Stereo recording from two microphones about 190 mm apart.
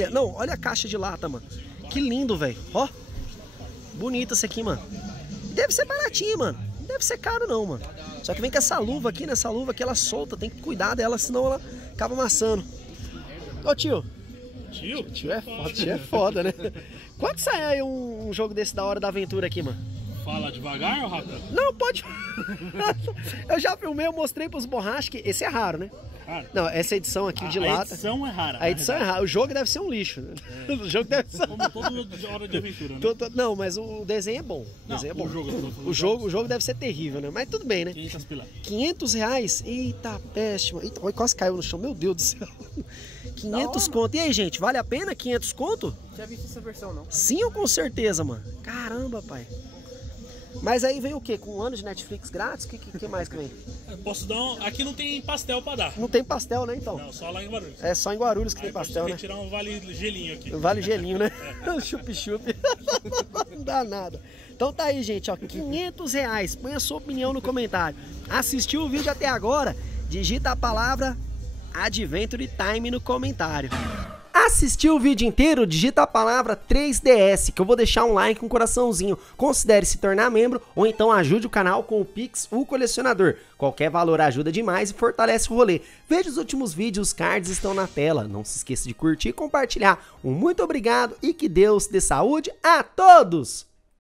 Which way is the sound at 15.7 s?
20° right (ahead or behind).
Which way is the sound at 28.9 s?
5° right (ahead or behind).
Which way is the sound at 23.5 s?
10° right (ahead or behind).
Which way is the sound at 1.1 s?
5° left (ahead or behind).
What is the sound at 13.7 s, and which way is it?
Speech, 25° right (ahead or behind).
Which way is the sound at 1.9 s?
10° right (ahead or behind).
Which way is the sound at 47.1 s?
15° right (ahead or behind).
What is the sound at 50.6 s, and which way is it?
Speech, 10° right (ahead or behind).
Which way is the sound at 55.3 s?
55° right (ahead or behind).